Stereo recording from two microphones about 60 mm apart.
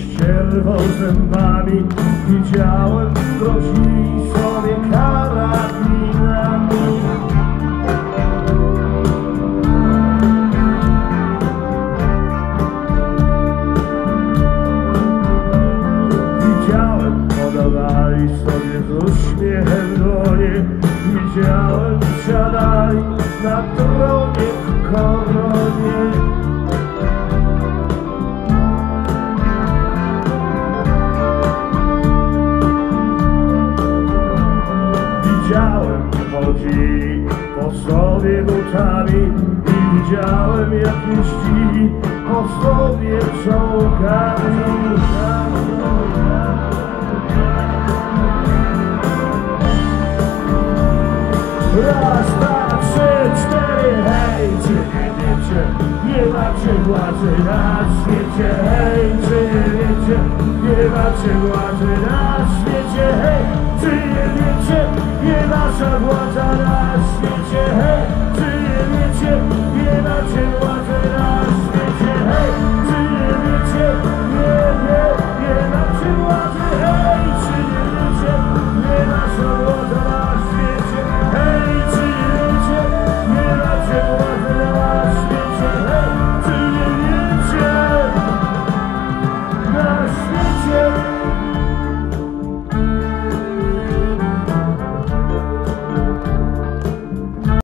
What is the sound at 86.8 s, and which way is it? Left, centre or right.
Music, left.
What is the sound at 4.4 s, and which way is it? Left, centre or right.
Music, left.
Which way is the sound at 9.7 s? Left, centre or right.
Left.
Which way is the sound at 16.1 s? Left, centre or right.
Left.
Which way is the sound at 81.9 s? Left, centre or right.
Left.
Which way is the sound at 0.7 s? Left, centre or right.
Left.